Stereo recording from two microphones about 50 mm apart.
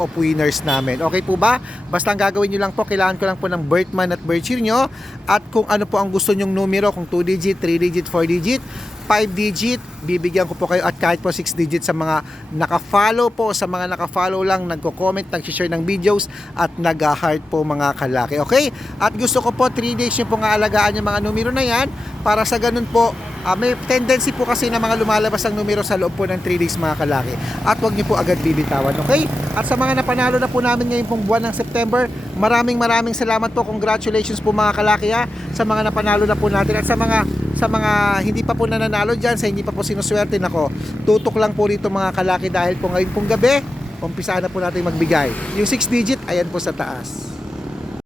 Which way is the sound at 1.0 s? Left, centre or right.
Right.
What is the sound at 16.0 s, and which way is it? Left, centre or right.
Speech, centre.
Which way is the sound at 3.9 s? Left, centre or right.
Centre.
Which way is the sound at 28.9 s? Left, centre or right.
Right.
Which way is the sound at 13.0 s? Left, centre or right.
Centre.